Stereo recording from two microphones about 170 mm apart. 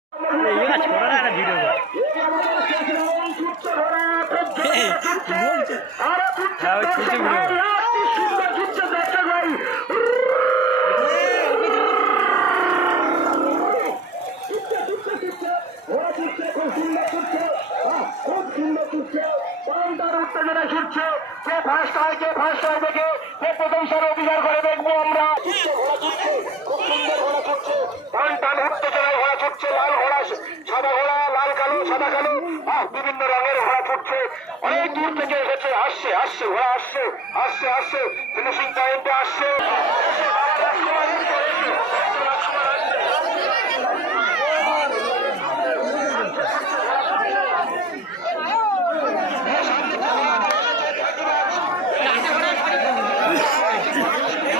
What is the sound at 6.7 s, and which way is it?
Speech, 20° left (ahead or behind).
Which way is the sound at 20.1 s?
25° right (ahead or behind).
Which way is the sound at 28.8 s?
25° left (ahead or behind).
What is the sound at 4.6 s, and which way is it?
Chuckle, 75° left (ahead or behind).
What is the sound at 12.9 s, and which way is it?
Music, 25° right (ahead or behind).